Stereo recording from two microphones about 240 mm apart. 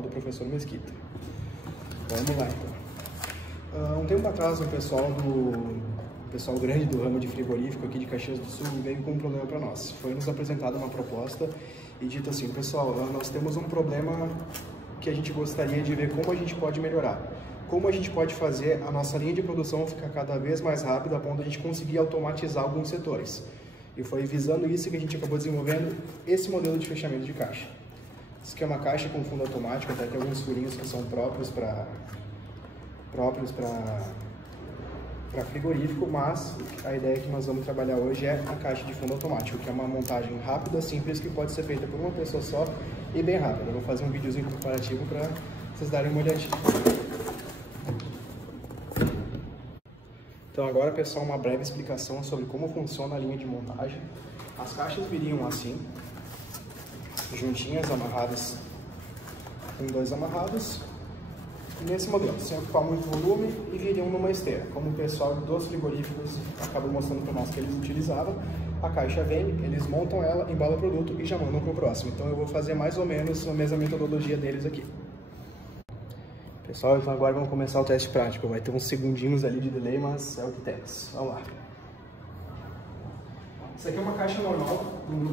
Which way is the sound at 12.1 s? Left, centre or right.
Centre.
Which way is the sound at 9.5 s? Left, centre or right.
Centre.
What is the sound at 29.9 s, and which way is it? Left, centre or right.
A man's voice, centre.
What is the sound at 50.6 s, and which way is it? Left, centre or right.
A man's voice, centre.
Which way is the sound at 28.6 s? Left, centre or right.
Centre.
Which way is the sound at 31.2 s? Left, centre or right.
Centre.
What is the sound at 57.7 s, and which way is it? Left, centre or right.
A man's voice, centre.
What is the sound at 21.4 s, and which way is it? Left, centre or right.
A man's voice, centre.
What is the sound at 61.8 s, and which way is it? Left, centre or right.
Speech, centre.